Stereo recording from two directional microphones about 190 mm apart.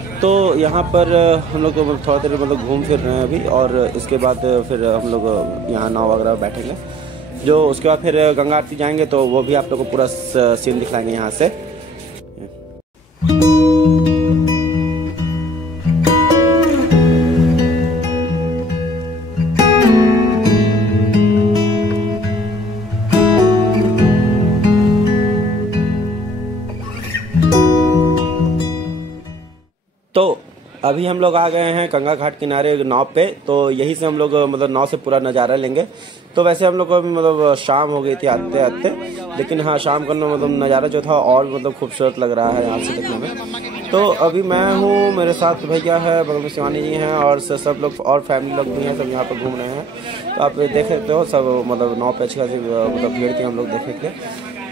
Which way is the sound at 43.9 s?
25° right (ahead or behind).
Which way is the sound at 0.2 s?
35° right (ahead or behind).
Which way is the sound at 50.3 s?
30° right (ahead or behind).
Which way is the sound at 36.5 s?
25° right (ahead or behind).